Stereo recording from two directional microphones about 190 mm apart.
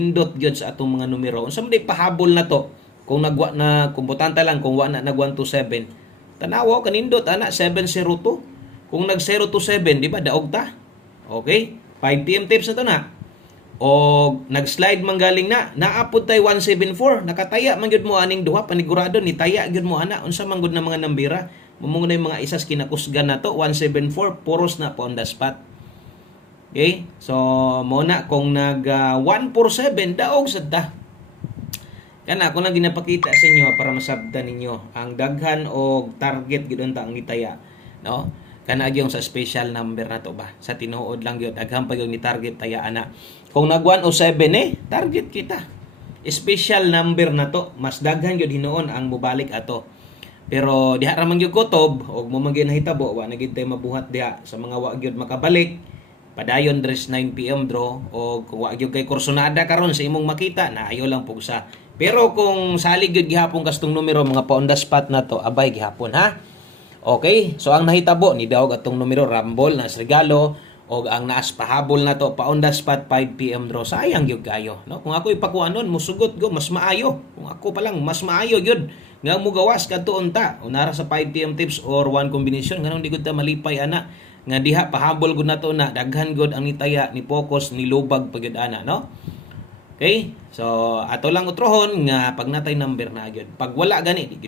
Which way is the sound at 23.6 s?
40° left (ahead or behind).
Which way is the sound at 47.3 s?
40° left (ahead or behind).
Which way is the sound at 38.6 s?
40° left (ahead or behind).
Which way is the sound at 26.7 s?
40° left (ahead or behind).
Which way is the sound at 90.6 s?
35° left (ahead or behind).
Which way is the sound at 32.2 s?
40° left (ahead or behind).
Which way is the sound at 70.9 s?
25° left (ahead or behind).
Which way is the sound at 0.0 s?
40° left (ahead or behind).